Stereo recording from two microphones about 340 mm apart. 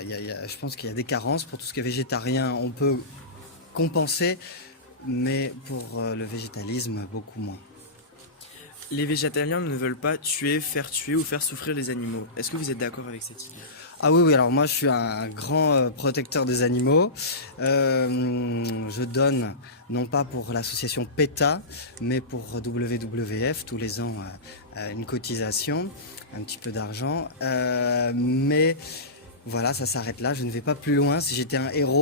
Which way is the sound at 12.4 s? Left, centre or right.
Left.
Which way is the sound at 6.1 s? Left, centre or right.
Left.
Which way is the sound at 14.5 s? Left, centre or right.
Left.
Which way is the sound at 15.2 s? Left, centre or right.
Left.